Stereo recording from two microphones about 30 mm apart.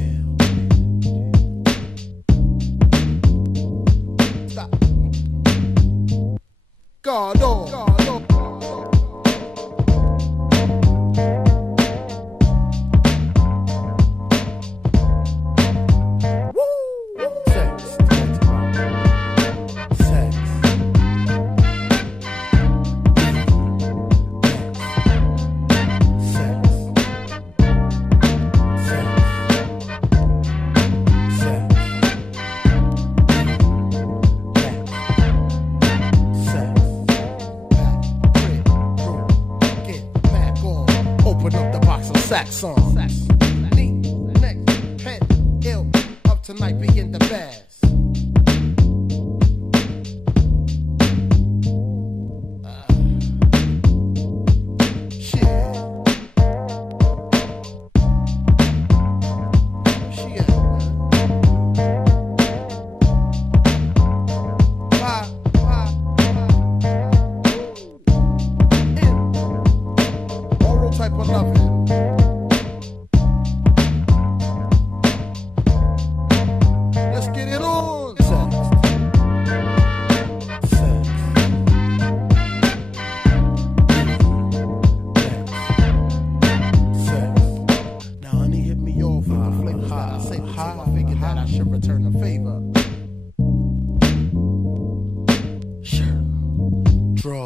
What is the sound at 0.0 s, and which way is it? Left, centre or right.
Music, left.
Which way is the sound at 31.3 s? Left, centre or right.
Centre.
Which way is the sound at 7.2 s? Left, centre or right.
Left.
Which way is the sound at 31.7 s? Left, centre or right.
Left.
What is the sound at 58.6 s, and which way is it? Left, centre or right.
Music, left.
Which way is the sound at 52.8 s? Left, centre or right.
Left.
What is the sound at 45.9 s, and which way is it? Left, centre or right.
Music, left.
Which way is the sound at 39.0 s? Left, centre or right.
Left.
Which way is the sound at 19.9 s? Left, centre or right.
Left.